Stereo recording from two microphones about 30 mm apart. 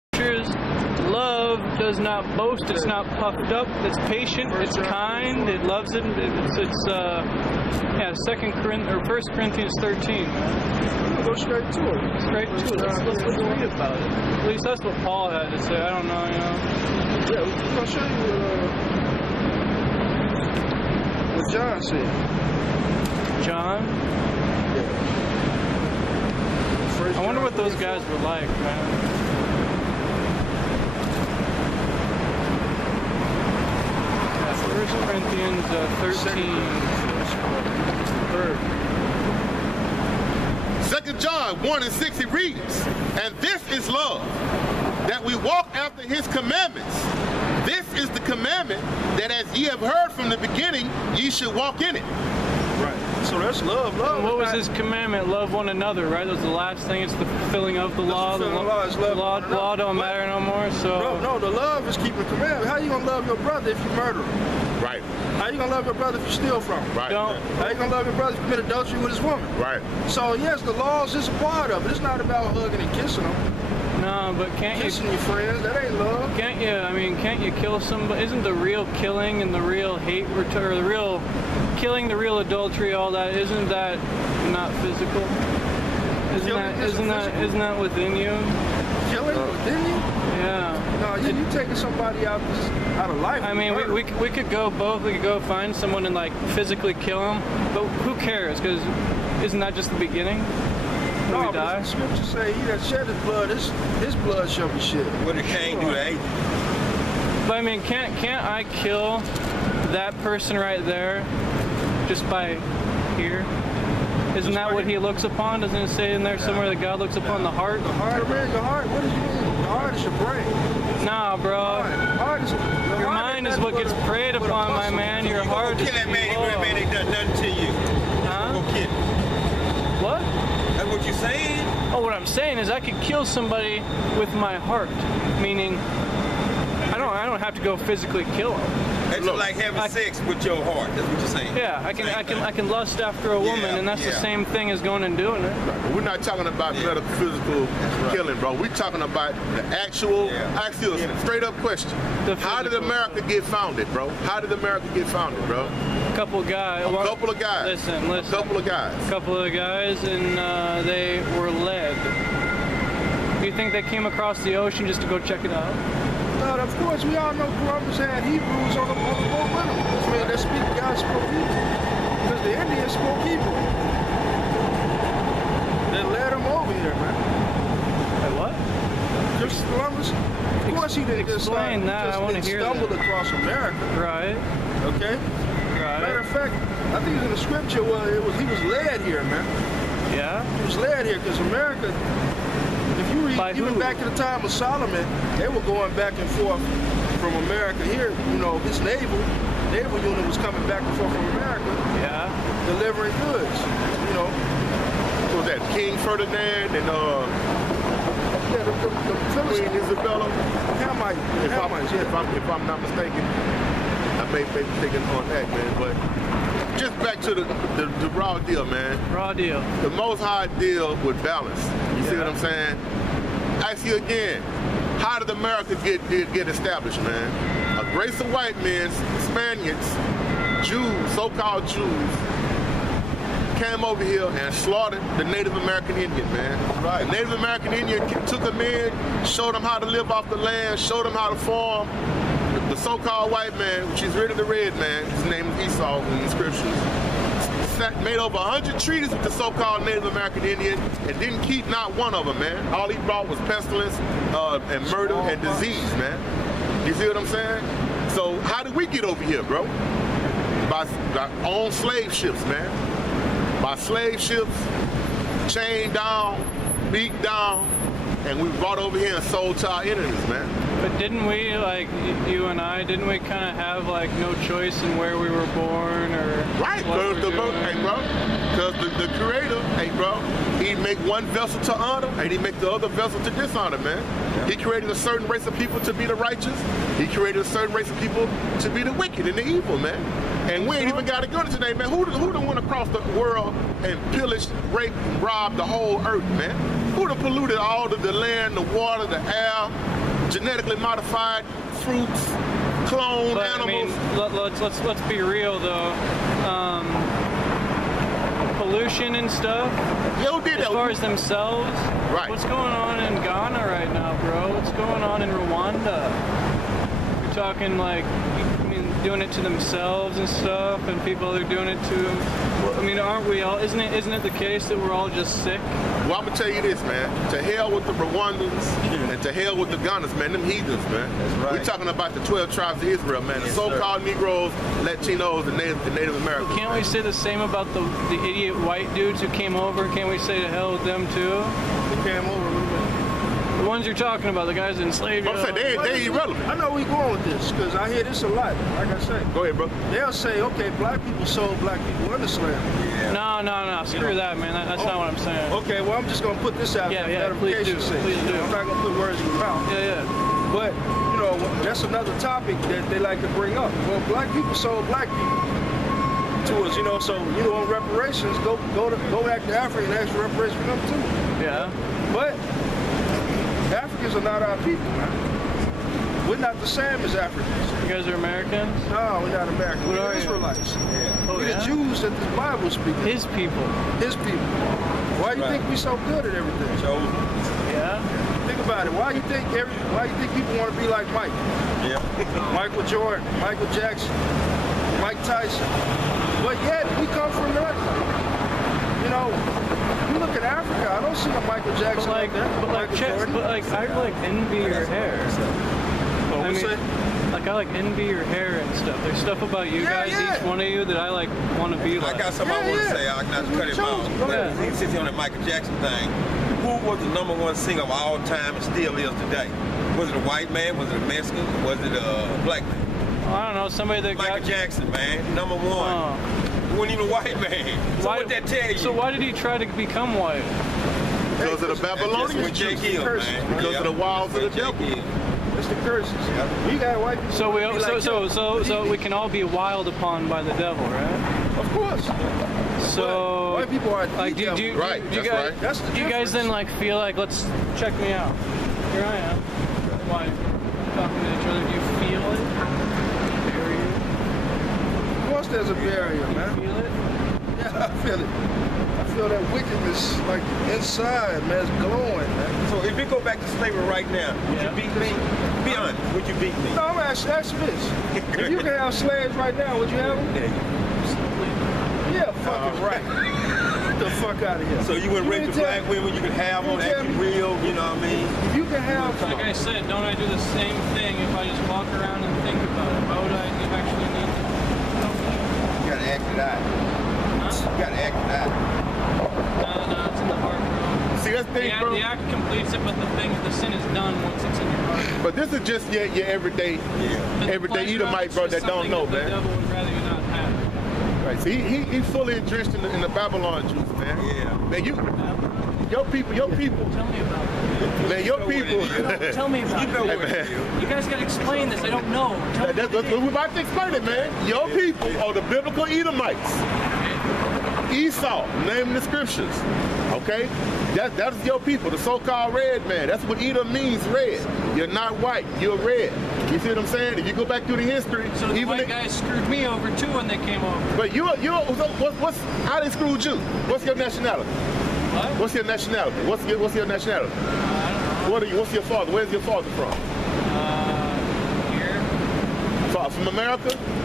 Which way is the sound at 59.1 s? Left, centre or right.
Right.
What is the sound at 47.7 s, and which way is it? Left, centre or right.
Vehicle, centre.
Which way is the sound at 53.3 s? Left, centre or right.
Centre.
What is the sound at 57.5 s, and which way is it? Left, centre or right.
Speech, right.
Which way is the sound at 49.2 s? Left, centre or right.
Centre.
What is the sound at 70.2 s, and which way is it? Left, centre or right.
Speech, centre.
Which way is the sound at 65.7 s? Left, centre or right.
Centre.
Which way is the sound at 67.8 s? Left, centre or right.
Centre.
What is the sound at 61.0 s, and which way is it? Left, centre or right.
Speech, centre.